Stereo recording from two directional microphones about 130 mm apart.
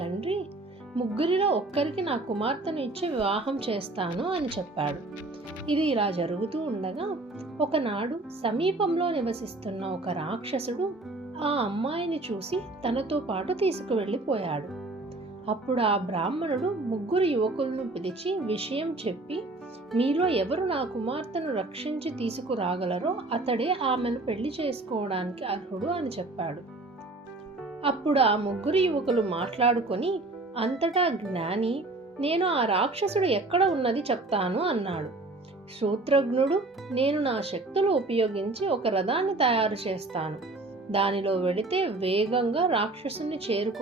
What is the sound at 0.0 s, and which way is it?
Music, 50° right (ahead or behind).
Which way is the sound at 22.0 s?
50° right (ahead or behind).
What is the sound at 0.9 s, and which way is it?
A woman's voice, 45° right (ahead or behind).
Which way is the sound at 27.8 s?
45° right (ahead or behind).